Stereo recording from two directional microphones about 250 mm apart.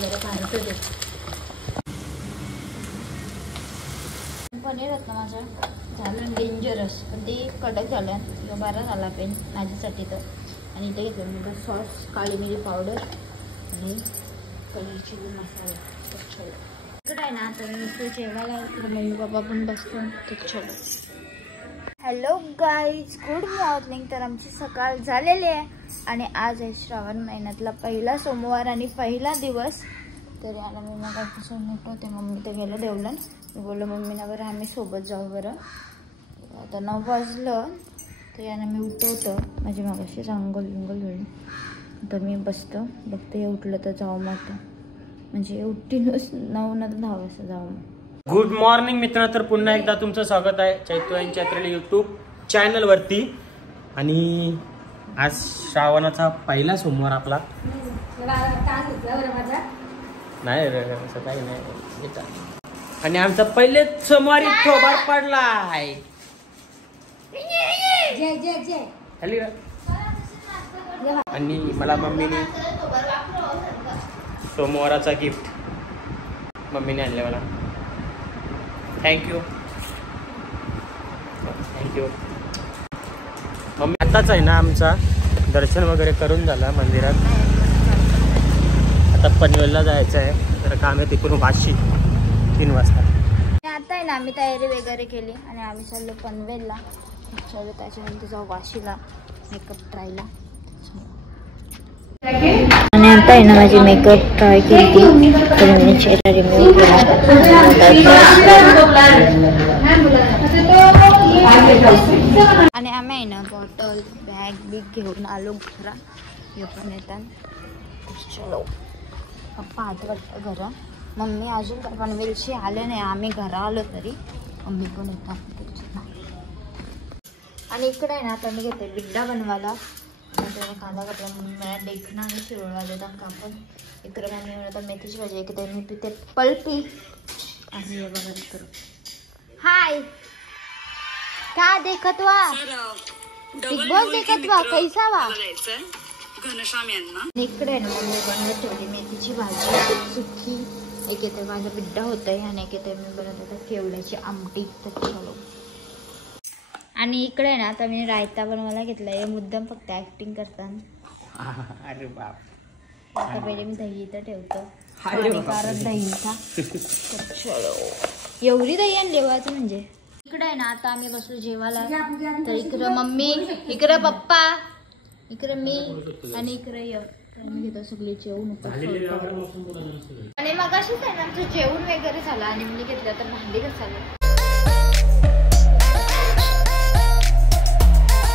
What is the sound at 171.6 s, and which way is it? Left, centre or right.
Child singing, centre.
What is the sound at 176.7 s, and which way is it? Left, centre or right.
Speech, centre.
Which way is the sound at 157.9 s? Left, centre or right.
Centre.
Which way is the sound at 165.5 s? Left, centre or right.
Centre.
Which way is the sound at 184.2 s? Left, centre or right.
Centre.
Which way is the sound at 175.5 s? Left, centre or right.
Centre.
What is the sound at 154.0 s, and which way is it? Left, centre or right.
Speech, centre.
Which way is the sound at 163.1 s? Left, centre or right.
Centre.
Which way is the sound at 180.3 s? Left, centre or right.
Centre.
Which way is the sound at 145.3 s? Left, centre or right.
Centre.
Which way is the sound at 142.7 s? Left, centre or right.
Centre.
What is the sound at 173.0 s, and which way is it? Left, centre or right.
Speech, centre.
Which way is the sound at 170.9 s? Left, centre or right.
Centre.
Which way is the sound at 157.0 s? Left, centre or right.
Right.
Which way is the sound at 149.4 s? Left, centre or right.
Centre.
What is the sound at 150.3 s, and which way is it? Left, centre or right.
Speech, centre.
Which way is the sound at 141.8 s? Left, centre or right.
Centre.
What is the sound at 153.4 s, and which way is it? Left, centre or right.
Speech, centre.